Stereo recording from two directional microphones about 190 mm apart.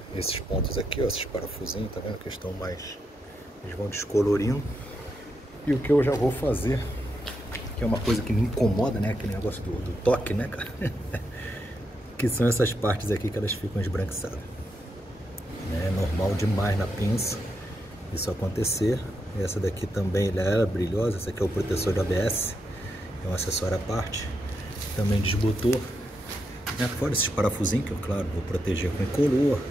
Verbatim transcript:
Esses pontos aqui, ó, esses parafusinhos, tá vendo que estão mais, eles vão descolorindo. E o que eu já vou fazer, que é uma coisa que me incomoda, né, aquele negócio do, do toque, né, cara, que são essas partes aqui que elas ficam esbranquiçadas. É normal demais na pinça isso acontecer. Essa daqui também ela era brilhosa, essa aqui é o protetor do A B S, é um acessório à parte, também desbotou. Fora esses parafusinhos que eu, claro, vou proteger com incolor.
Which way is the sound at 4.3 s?
15° left (ahead or behind).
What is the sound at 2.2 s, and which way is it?
Speech, 20° left (ahead or behind).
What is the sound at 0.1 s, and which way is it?
Speech, 30° left (ahead or behind).